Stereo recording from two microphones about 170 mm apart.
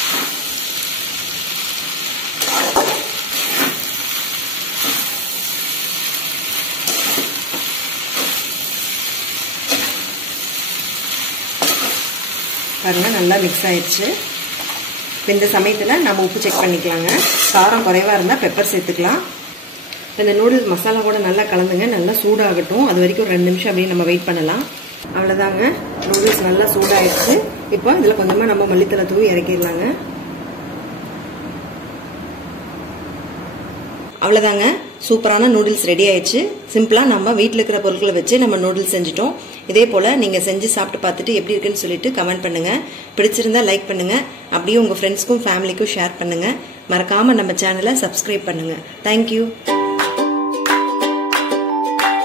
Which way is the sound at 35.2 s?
50° right (ahead or behind).